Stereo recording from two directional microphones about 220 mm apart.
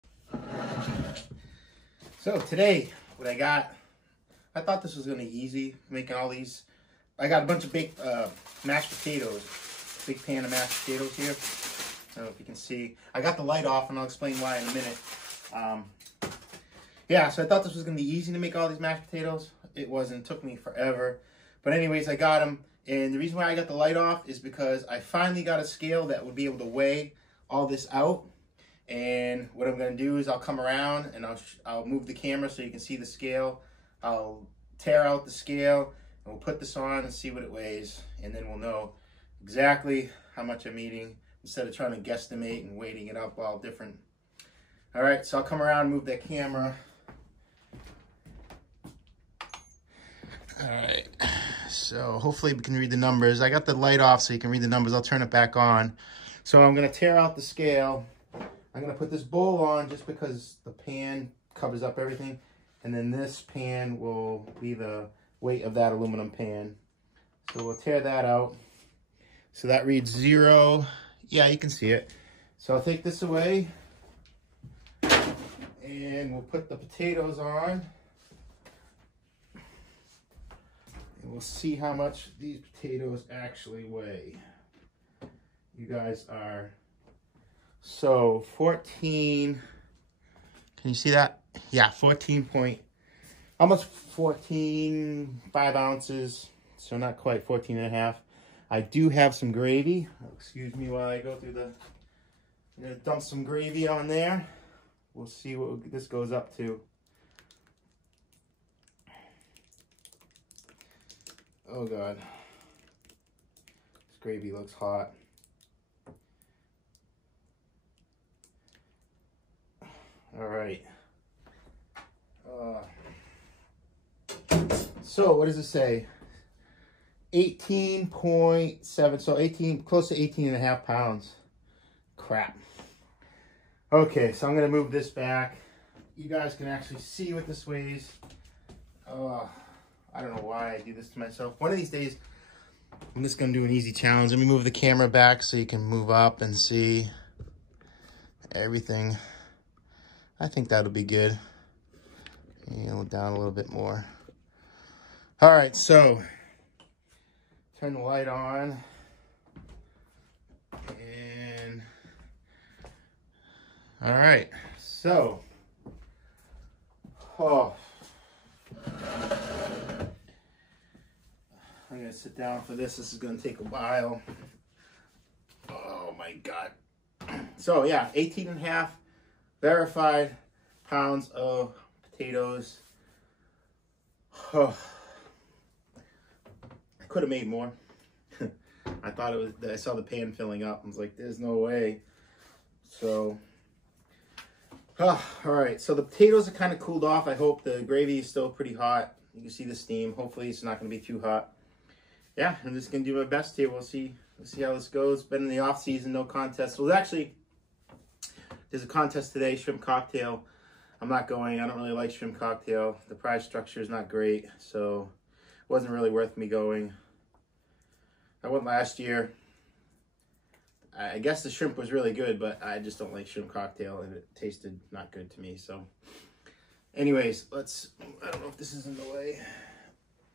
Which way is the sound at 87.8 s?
25° right (ahead or behind).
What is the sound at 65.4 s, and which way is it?
Speech, 20° right (ahead or behind).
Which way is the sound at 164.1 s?
45° right (ahead or behind).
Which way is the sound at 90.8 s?
20° right (ahead or behind).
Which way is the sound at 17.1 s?
Centre (ahead or behind).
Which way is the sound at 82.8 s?
5° right (ahead or behind).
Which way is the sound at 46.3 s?
15° right (ahead or behind).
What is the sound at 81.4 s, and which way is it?
Speech, 25° right (ahead or behind).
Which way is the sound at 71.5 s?
50° right (ahead or behind).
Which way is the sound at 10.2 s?
5° right (ahead or behind).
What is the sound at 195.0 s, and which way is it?
Speech, centre (ahead or behind).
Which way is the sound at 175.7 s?
Centre (ahead or behind).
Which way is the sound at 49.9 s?
30° right (ahead or behind).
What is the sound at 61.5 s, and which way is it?
Speech, 25° right (ahead or behind).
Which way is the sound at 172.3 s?
5° right (ahead or behind).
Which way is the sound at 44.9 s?
5° right (ahead or behind).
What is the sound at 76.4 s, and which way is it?
Speech, 40° right (ahead or behind).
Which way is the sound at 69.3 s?
35° right (ahead or behind).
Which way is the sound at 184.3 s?
Centre (ahead or behind).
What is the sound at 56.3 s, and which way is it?
Speech, 50° right (ahead or behind).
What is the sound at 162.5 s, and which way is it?
Gasp, 50° right (ahead or behind).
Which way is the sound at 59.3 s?
15° right (ahead or behind).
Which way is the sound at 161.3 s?
50° right (ahead or behind).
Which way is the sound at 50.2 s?
45° right (ahead or behind).